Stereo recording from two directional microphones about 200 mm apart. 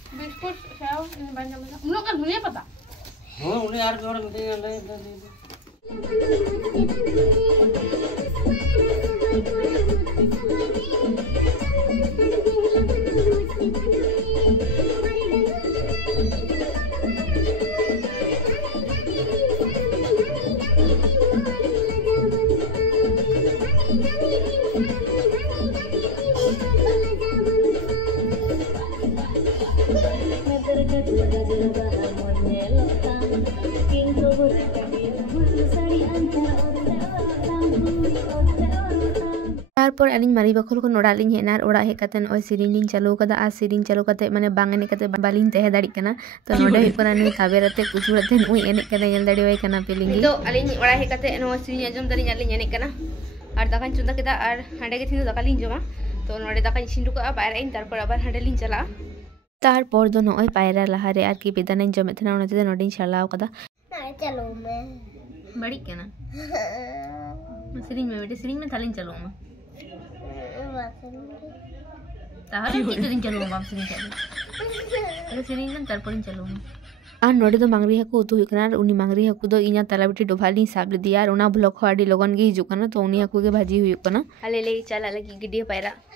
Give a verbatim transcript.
biscuit save in बन जाए हम लोग का नहीं पता हो उन्हें यार भी और मिलते ले दे दे तारपर अली मारी बखल को ओड़ा लिंग हेना ओड़ा हे कते नय सिरिंग लिंग चालू कदा आ सिरिंग चालू कते माने बांग एने कते बालिंग तहे दाड़ी कना तो नोडे हे कोना नि काबेरते कुचुरते नुई एने कते नेल दाड़ी वाई कना पेलिंग तो अली ओड़ा हे कते नो सिरिंग अजम दाड़ी अली एने कना और दाका चुंदा केदा और हांडे के थिन दाका लिंग जमा तो नोडे दाका सिंडु का बाहर इन तारपर आबार हांडे लिंग चला तारपर दो नय पायरा लहारे आर की बेदाना जमे थना ओनाते नोडे चलाव कदा ना चलो मैं बड़ी कना सिरिंग में बेटे सिरिंग में थालिंग चलो मैं ताहर की दिन चलो बाप सिरिंग चलो अरे सिरिंग में तारपर चलो और नोडे दो मांगरी हकु उतु हुकना उनी मांगरी हकु दो इना तलाबटी डोभाली साब ले दिया और उना ब्लॉक हो आडी लगन गे हिजु कना तो उनी हकु के भाजी हुई कना आले ले चला लगी गिडी पायरा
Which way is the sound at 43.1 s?
45° right (ahead or behind).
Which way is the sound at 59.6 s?
50° right (ahead or behind).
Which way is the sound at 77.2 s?
55° right (ahead or behind).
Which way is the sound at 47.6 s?
Centre (ahead or behind).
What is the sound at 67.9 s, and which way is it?
A woman's voice, 10° left (ahead or behind).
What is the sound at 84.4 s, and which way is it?
Speech, centre (ahead or behind).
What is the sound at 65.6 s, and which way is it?
A woman's voice, 10° left (ahead or behind).